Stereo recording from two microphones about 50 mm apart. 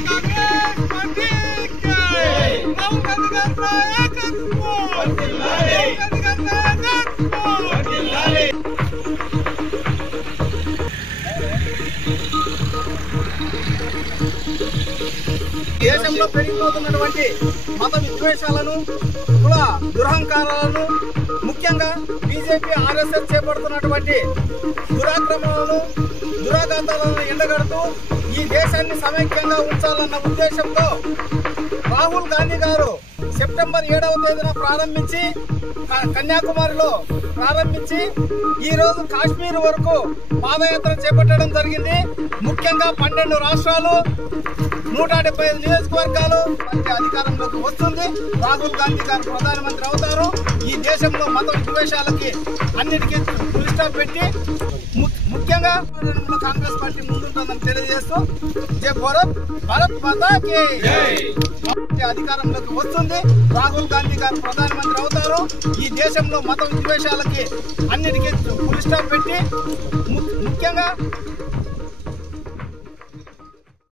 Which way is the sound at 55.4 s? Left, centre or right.
Left.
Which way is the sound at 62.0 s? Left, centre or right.
Left.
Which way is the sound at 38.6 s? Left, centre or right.
Left.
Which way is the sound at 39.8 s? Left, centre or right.
Left.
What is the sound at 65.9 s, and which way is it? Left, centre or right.
Speech, left.